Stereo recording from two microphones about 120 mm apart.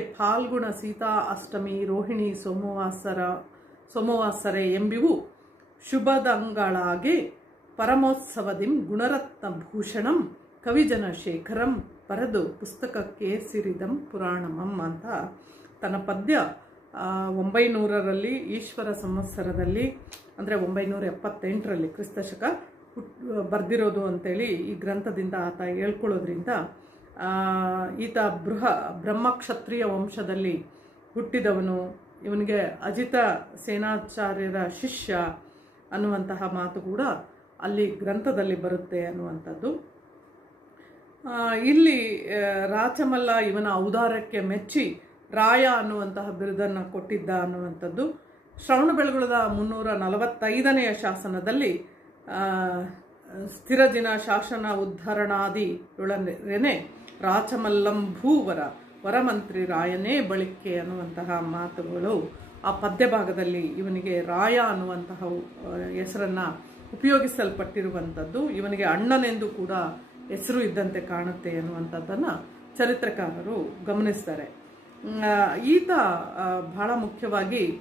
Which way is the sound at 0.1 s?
20° right (ahead or behind).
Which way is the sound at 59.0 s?
15° right (ahead or behind).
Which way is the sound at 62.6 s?
15° right (ahead or behind).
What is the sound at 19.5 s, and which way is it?
Speech, 15° right (ahead or behind).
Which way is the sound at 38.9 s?
15° right (ahead or behind).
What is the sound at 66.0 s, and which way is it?
Speech, 15° right (ahead or behind).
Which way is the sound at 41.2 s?
15° right (ahead or behind).